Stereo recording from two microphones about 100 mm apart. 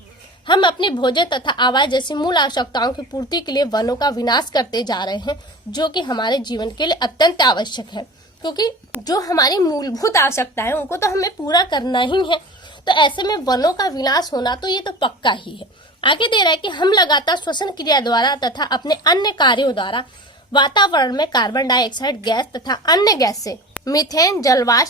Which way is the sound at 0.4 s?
50° left (ahead or behind).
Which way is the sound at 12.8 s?
50° left (ahead or behind).